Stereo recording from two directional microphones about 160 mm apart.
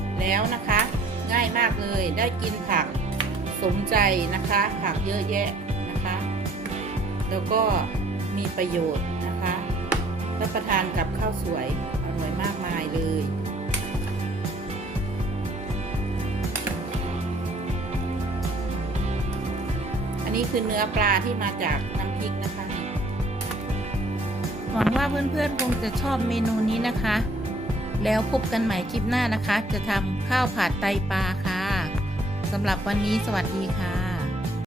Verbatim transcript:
แล้วนะคะง่ายมากเลยได้กินผักสมใจนะคะผักเยอะแยะนะคะแล้วก็มีประโยชน์นะคะรับประทานกับข้าวสวยอร่อยมากมายเลยอันนี้คือเนื้อปลาที่มาจากน้ำพริกนะคะหวังว่าเพื่อนๆคงจะชอบเมนูนี้นะคะแล้วพบกันใหม่คลิปหน้านะคะจะทำข้าวผัดไตปลาค่ะสำหรับวันนี้สวัสดีค่ะ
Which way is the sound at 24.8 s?
Centre (ahead or behind).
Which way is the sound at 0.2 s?
60° right (ahead or behind).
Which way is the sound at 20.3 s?
65° right (ahead or behind).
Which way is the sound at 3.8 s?
60° right (ahead or behind).